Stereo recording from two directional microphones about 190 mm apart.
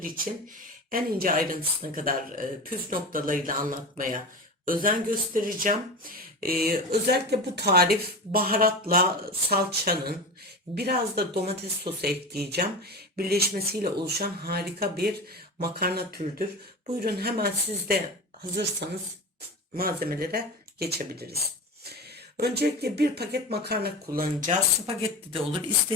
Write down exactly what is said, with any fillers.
için en ince ayrıntısına kadar e, püf noktalarıyla anlatmaya özen göstereceğim. Ee, özellikle bu tarif baharatla salçanın, biraz da domates sosu ekleyeceğim, birleşmesiyle oluşan harika bir makarna türüdür. Buyurun, hemen siz de hazırsanız malzemelere geçebiliriz. Öncelikle bir paket makarna kullanacağız. Spagetti de olur. İste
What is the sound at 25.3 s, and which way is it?
Speech, 30° right (ahead or behind).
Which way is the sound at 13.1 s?
55° right (ahead or behind).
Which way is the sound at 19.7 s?
50° right (ahead or behind).